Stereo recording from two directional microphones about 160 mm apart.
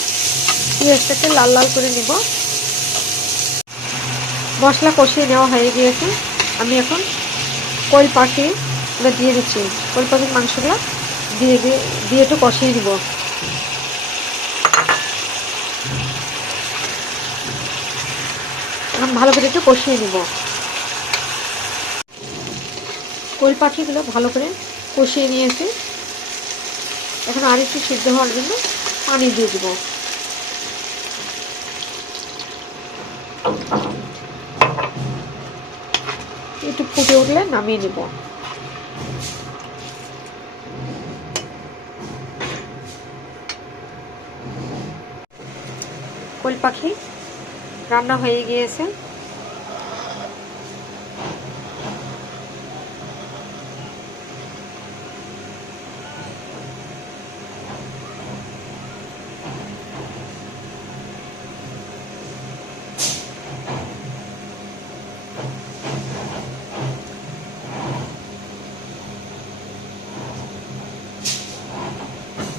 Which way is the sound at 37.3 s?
25° left (ahead or behind).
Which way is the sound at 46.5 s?
10° left (ahead or behind).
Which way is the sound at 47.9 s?
15° left (ahead or behind).